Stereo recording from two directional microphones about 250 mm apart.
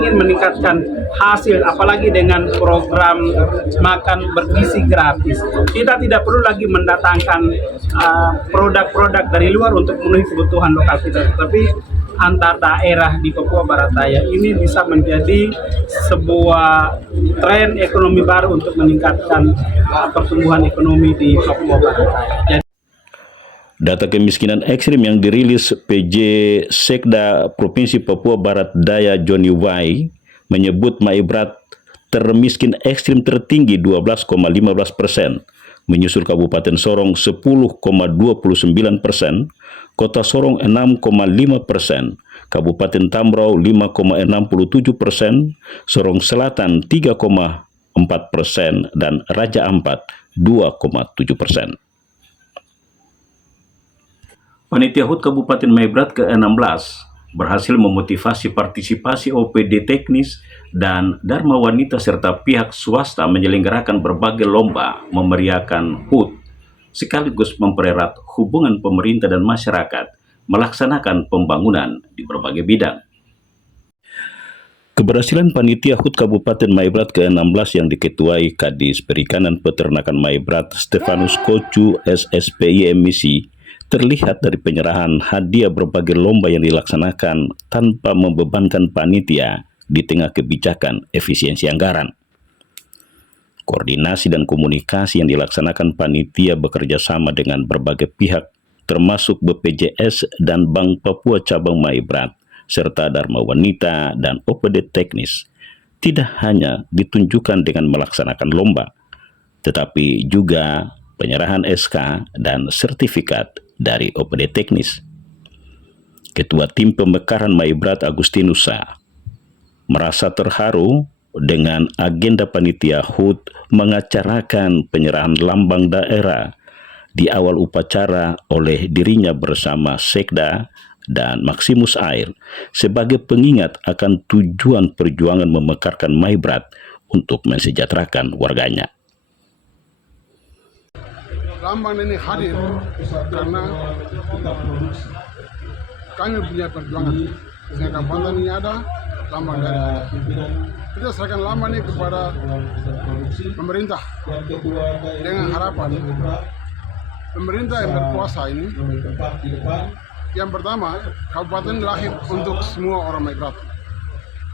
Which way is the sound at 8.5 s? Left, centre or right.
Centre.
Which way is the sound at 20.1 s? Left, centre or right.
Centre.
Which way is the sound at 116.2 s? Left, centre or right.
Left.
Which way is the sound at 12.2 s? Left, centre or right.
Centre.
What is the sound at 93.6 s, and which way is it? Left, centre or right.
Speech, left.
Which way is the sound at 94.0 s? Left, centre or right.
Left.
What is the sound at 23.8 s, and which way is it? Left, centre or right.
Speech, left.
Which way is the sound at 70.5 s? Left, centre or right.
Centre.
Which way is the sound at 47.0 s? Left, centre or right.
Left.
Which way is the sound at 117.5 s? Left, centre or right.
Left.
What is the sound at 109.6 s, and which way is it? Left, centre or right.
Speech, left.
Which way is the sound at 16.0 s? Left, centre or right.
Centre.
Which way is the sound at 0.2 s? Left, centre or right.
Centre.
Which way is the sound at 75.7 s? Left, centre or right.
Left.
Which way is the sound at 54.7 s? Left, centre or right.
Centre.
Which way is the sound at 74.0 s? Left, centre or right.
Left.